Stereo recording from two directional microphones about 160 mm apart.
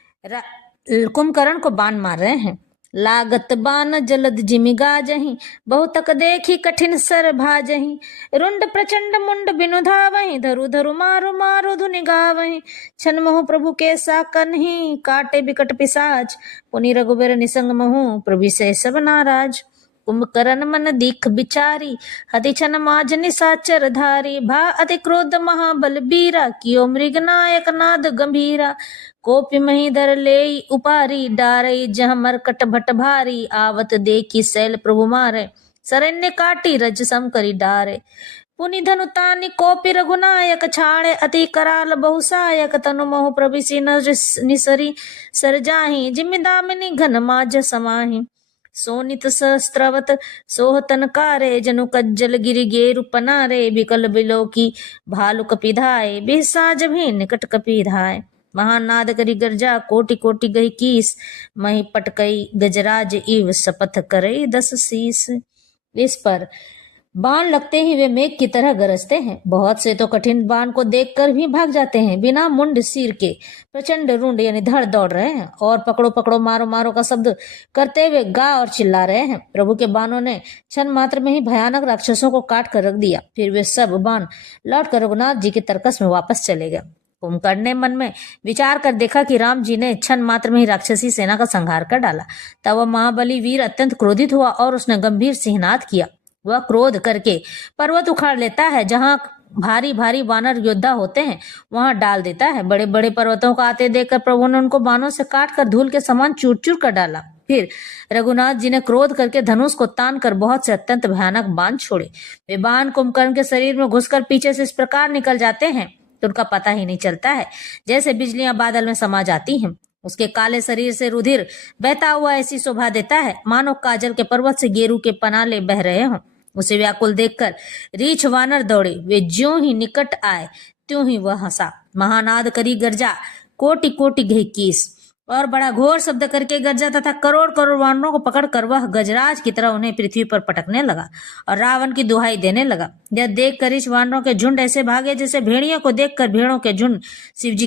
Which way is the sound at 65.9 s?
30° left (ahead or behind).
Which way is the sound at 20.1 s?
25° left (ahead or behind).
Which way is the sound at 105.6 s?
25° left (ahead or behind).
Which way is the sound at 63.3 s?
45° left (ahead or behind).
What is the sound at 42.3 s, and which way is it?
A woman's voice, 35° left (ahead or behind).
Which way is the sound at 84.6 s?
40° left (ahead or behind).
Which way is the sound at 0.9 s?
20° left (ahead or behind).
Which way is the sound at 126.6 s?
30° left (ahead or behind).